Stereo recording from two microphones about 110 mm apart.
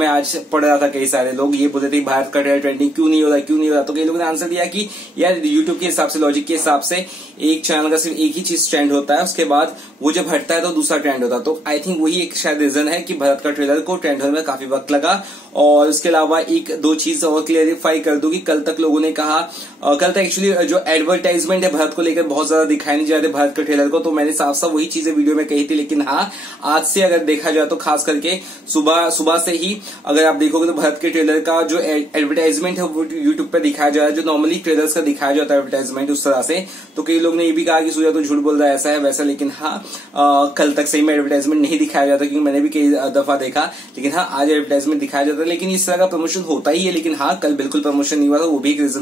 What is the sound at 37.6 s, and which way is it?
A man's voice, 15° right (ahead or behind).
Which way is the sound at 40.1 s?
10° right (ahead or behind).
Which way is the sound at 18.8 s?
15° right (ahead or behind).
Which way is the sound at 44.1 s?
10° right (ahead or behind).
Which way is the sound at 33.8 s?
10° right (ahead or behind).